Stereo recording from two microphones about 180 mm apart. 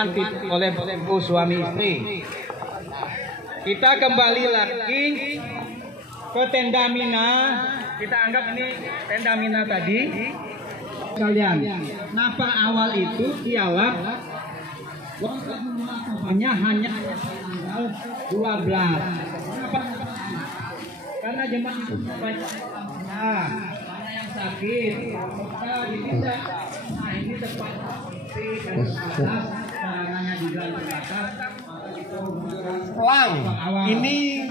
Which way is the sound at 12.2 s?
25° right (ahead or behind).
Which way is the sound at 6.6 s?
50° right (ahead or behind).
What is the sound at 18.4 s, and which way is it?
Speech, 35° right (ahead or behind).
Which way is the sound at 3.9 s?
35° right (ahead or behind).